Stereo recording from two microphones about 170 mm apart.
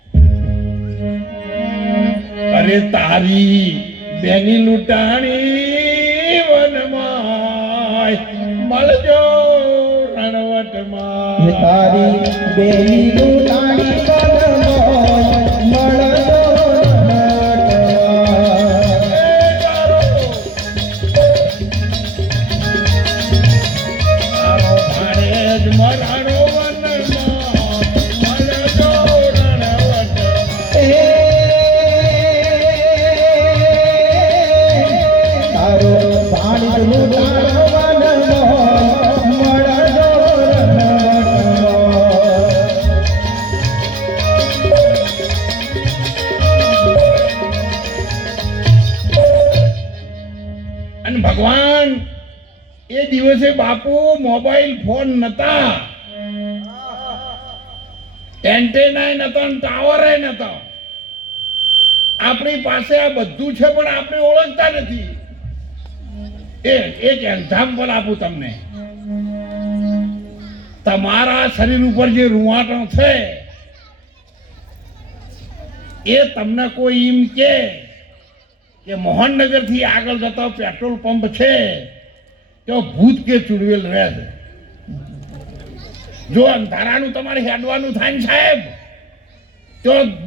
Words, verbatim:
અરે તારી બેની લૂંટાણી વનમાં મળજો રણવટમાં તારી બેની લૂંટાણી વનમાં મળજો ભગવાન એ દિવસે બાપુ મોબાઈલ ફોન નતા, એન્ટેના નતો, ટાવર નતો. આપણી પાસે આ બધું છે પણ આપણે ઓળખતા નથી. એક એક્ઝામ્પલ આપું તમને. તમારા શરીર ઉપર જે રૂવાટો છે એ તમને કોઈ એમ કે કે મોહનનગર થી આગળ જતો પેટ્રોલ પંપ છે તો ભૂત કે ચુડવેલ રહે છે. જો અંધારાનું તમારે હેડવાનું થાય સાહેબ તો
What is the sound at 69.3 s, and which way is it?
Music, 50° right (ahead or behind).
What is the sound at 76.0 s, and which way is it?
A man's voice, 55° right (ahead or behind).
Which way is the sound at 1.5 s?
50° right (ahead or behind).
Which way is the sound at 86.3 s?
50° right (ahead or behind).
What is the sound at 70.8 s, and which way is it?
A man's voice, 55° right (ahead or behind).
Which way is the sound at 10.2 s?
55° right (ahead or behind).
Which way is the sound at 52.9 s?
55° right (ahead or behind).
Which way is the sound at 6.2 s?
50° right (ahead or behind).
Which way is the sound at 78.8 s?
50° right (ahead or behind).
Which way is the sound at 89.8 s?
50° right (ahead or behind).